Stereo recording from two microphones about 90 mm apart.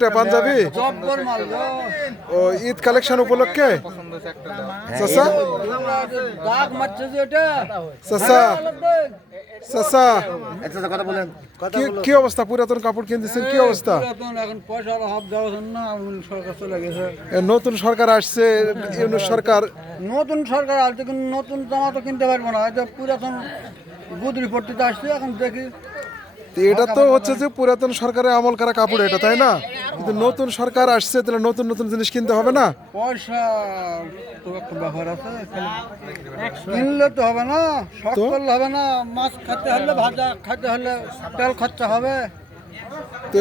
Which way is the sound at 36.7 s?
45° right (ahead or behind).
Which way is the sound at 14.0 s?
90° right.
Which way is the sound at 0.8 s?
50° right (ahead or behind).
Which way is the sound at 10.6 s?
30° right (ahead or behind).